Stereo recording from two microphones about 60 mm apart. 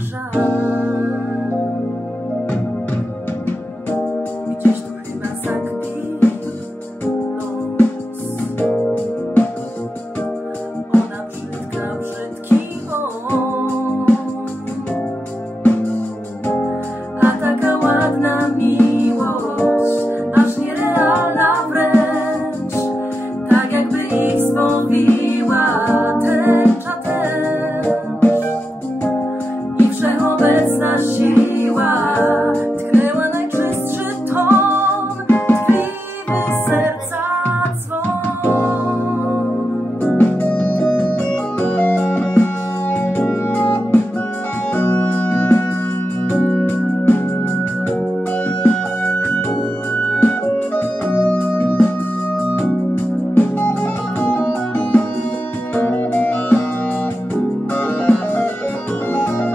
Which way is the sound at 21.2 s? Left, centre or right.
Right.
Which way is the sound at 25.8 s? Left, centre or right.
Right.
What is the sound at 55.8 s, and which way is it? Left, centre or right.
Music, left.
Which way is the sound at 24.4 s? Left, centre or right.
Left.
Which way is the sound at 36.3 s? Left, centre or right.
Right.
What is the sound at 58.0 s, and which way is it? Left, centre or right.
Music, left.